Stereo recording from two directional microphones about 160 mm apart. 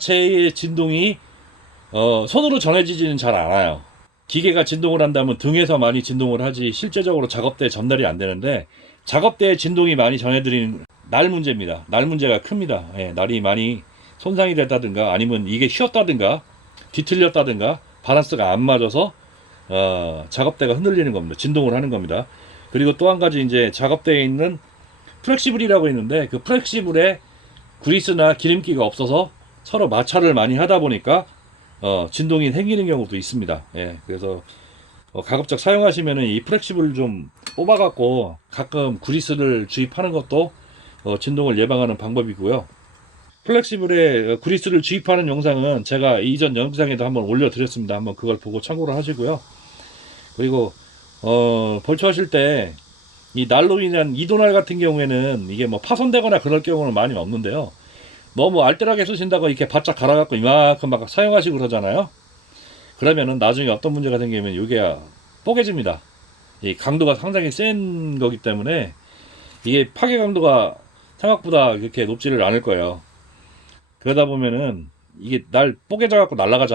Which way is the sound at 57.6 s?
35° right (ahead or behind).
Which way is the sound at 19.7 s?
40° right (ahead or behind).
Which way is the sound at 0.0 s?
35° right (ahead or behind).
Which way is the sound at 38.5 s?
40° right (ahead or behind).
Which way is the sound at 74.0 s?
35° right (ahead or behind).